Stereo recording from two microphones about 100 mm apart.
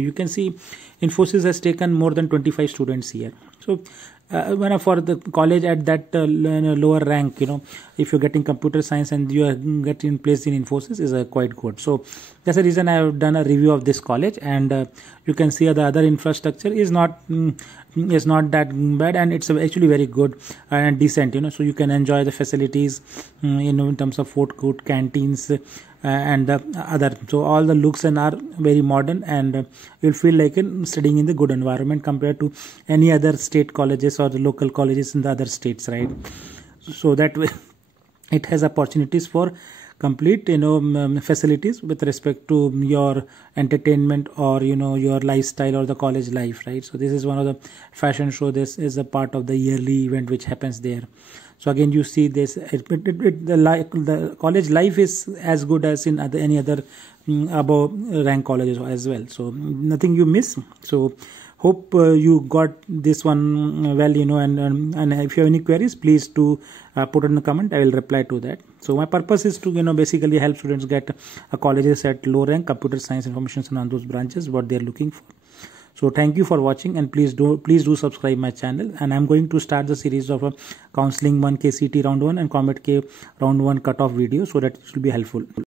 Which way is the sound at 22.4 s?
30° right (ahead or behind).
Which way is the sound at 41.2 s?
35° right (ahead or behind).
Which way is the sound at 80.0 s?
25° right (ahead or behind).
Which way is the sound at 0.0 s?
20° right (ahead or behind).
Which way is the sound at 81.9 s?
25° right (ahead or behind).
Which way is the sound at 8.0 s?
35° right (ahead or behind).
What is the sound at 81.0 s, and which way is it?
Speech, 35° right (ahead or behind).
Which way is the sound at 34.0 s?
35° right (ahead or behind).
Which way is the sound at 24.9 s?
30° right (ahead or behind).